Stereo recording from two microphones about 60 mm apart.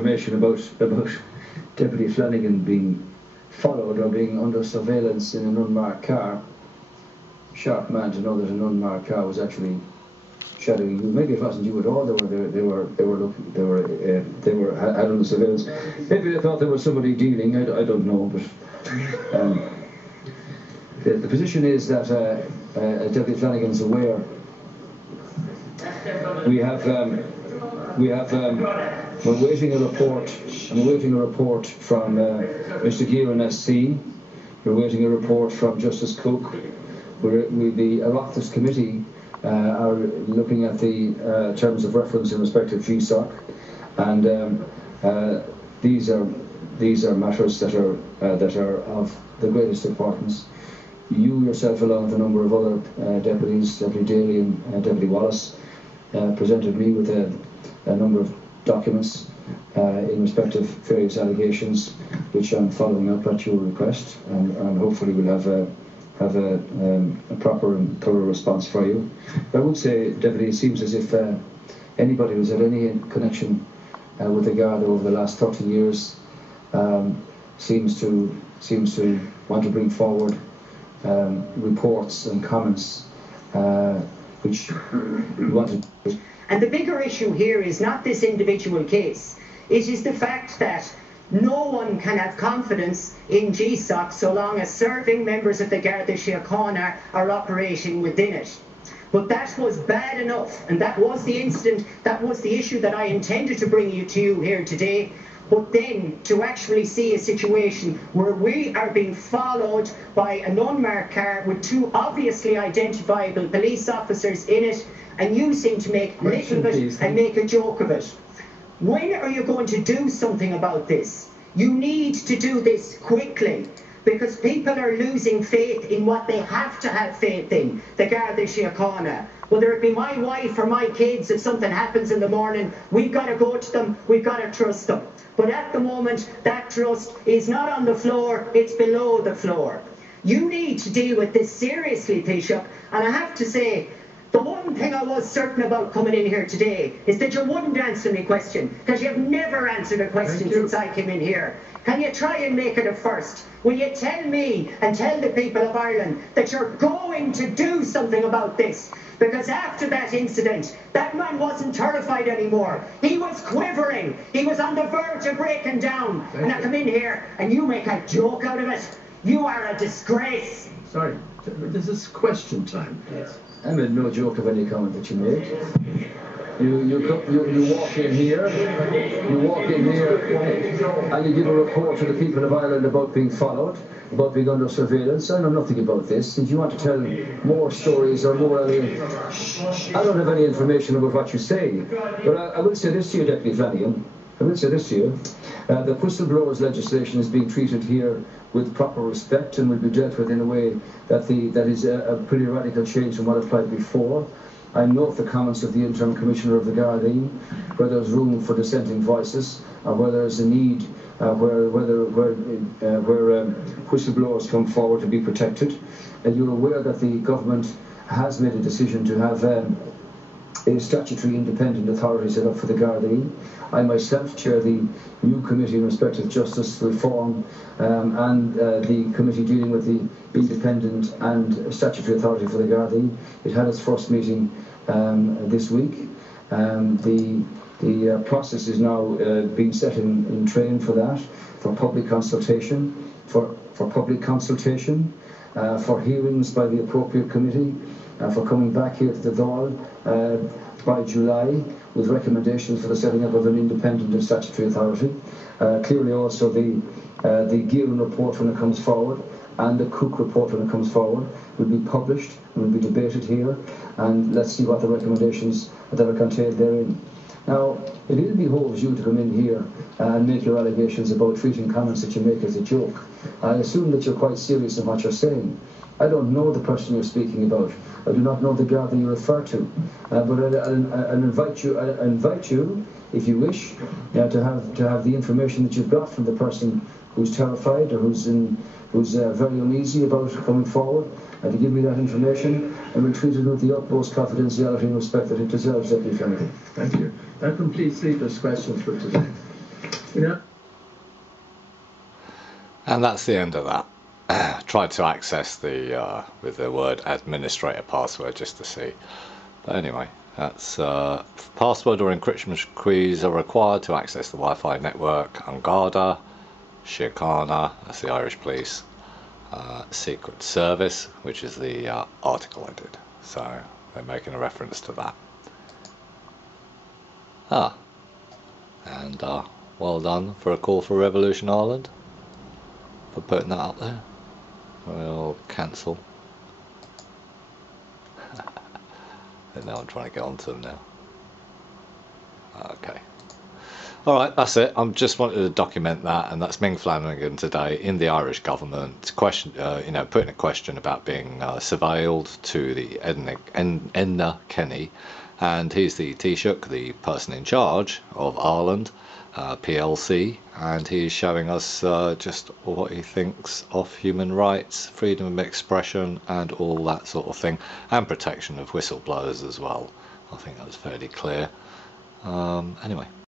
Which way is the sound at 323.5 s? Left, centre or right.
Centre.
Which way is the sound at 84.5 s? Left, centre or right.
Centre.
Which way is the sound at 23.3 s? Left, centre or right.
Centre.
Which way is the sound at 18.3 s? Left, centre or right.
Centre.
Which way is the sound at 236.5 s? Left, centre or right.
Centre.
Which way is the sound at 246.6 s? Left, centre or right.
Centre.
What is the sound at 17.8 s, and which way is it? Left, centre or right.
Speech, right.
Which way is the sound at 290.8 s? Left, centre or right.
Right.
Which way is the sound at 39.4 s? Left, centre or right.
Centre.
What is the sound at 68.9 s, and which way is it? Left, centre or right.
Speech, centre.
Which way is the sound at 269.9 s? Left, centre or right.
Centre.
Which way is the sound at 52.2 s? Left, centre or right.
Right.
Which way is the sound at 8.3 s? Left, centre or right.
Right.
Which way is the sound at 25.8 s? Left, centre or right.
Centre.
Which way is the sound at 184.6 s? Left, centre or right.
Centre.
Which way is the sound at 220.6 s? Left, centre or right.
Centre.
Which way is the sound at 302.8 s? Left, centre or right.
Centre.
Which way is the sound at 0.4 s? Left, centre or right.
Centre.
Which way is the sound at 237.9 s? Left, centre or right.
Centre.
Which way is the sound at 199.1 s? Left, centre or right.
Centre.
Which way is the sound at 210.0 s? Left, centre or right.
Right.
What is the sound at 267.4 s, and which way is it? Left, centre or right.
A man's voice, right.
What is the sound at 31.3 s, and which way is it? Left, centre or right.
A man's voice, right.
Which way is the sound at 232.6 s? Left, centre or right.
Centre.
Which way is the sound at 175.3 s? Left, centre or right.
Centre.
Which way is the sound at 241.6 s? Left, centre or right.
Centre.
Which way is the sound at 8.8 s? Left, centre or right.
Centre.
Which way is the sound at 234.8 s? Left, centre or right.
Right.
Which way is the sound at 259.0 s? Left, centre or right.
Centre.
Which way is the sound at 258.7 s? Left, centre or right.
Centre.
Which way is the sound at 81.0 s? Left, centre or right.
Right.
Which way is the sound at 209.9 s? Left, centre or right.
Right.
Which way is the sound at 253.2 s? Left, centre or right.
Right.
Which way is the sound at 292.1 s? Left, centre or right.
Centre.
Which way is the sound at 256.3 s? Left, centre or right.
Centre.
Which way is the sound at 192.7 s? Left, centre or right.
Centre.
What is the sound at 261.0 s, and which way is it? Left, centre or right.
A man's voice, right.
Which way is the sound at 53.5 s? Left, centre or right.
Centre.